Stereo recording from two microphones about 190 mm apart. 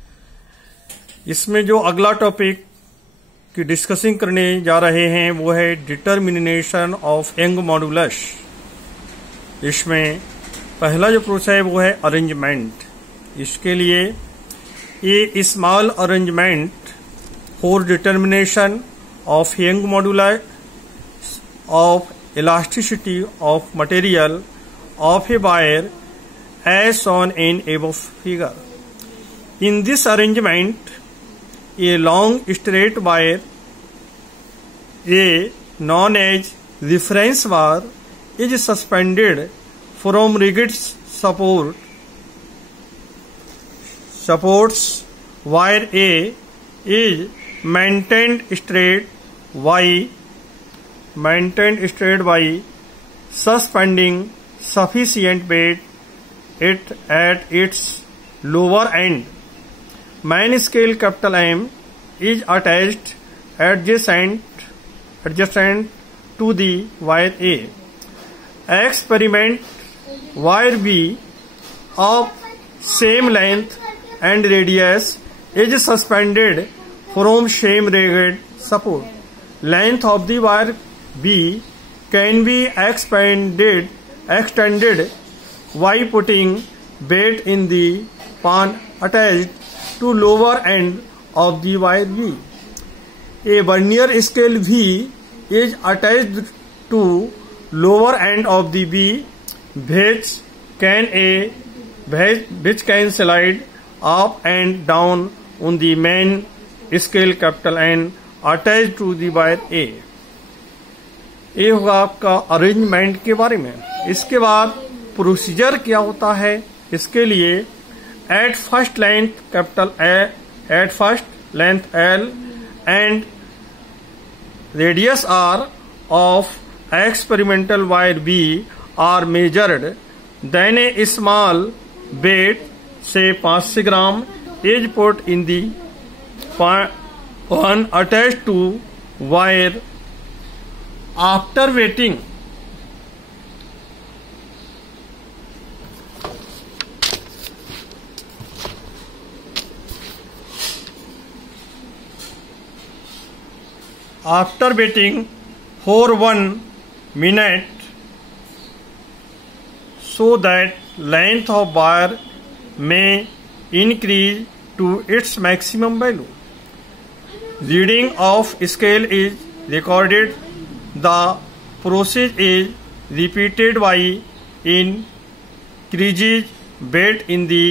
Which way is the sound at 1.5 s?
Centre (ahead or behind).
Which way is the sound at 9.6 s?
5° left (ahead or behind).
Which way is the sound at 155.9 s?
Centre (ahead or behind).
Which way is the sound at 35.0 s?
Centre (ahead or behind).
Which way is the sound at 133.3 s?
10° left (ahead or behind).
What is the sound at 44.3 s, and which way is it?
Speech, 5° left (ahead or behind).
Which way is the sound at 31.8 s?
5° left (ahead or behind).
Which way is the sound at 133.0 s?
10° left (ahead or behind).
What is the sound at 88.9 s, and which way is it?
Speech, 15° left (ahead or behind).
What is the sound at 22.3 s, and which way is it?
Speech, 5° left (ahead or behind).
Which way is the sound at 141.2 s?
5° left (ahead or behind).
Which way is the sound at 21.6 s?
Centre (ahead or behind).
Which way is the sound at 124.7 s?
5° left (ahead or behind).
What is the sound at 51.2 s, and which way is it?
Speech, 10° left (ahead or behind).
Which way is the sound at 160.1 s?
5° left (ahead or behind).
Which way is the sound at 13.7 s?
5° left (ahead or behind).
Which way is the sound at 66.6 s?
10° left (ahead or behind).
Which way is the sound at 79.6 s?
15° left (ahead or behind).